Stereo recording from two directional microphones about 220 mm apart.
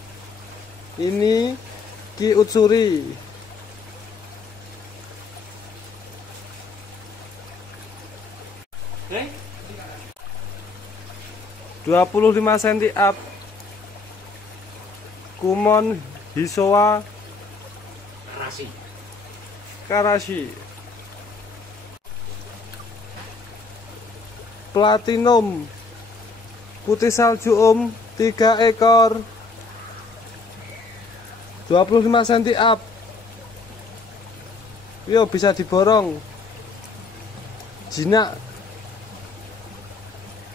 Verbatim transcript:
Ini Ki Utsuri. dua puluh lima sentimeter up. Kumon Hisoa Karashi. Karashi. Platinum putih salju om tiga ekor. dua puluh lima sentimeter up. Yo, bisa diborong. Jinak.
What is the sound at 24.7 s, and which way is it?
Speech, 20° left (ahead or behind).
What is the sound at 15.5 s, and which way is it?
Speech, 10° left (ahead or behind).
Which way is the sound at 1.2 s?
20° left (ahead or behind).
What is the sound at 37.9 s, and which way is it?
Speech, 20° left (ahead or behind).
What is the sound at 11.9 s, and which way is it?
Speech, 10° left (ahead or behind).